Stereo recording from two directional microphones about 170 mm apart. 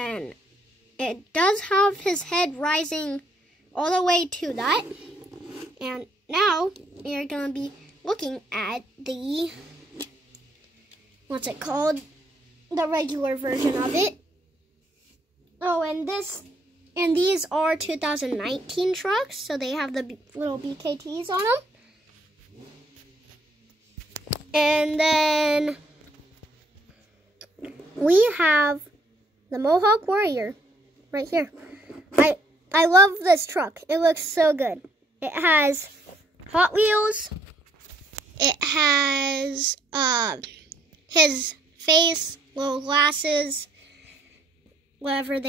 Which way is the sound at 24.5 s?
5° right (ahead or behind).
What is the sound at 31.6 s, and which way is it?
A child's voice, 5° right (ahead or behind).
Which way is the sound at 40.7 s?
25° right (ahead or behind).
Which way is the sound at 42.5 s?
25° right (ahead or behind).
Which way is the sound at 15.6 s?
10° right (ahead or behind).